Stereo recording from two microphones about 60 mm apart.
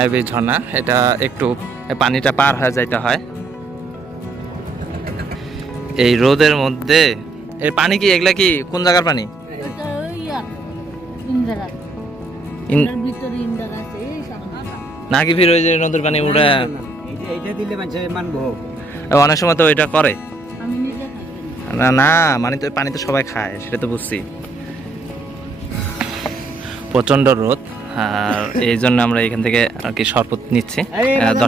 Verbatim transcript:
এই ঝর্ণা এটা একটু পানিটা পার হয়ে যাইতে হয় এই রোদের মধ্যে। এর পানি কি এগুলা কি কোন জায়গার পানি? নাকি ফির ওই যে নদীর পানি উঠে অনেক সময় তো এটা করে না না মানে তো পানি তো সবাই খায় সেটা তো বুঝছি। প্রচন্ড রোদ আর এই জন্য আমরা এখান থেকে আর কি শরবত নিচ্ছি।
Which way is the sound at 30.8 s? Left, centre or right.
Centre.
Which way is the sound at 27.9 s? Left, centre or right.
Centre.